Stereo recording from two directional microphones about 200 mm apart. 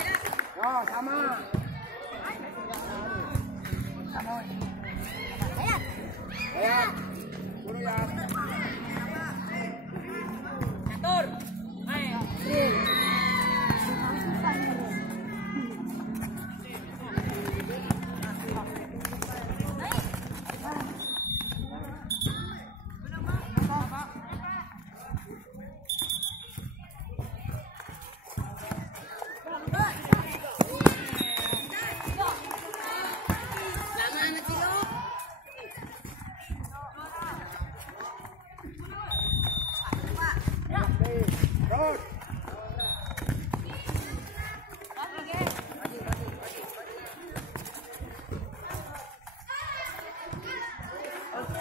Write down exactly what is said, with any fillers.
Oh, sama. Sama. Lihat. Lihat. Buru ya. Atur. Ayo.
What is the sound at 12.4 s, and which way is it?
Music, 50° left (ahead or behind).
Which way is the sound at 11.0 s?
10° left (ahead or behind).